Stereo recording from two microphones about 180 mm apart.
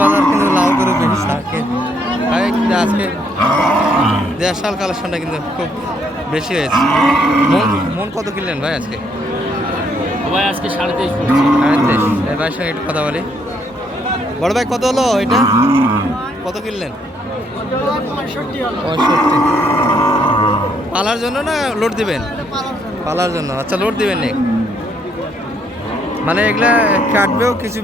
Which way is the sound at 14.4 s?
Centre (ahead or behind).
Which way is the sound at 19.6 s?
15° left (ahead or behind).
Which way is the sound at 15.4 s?
15° right (ahead or behind).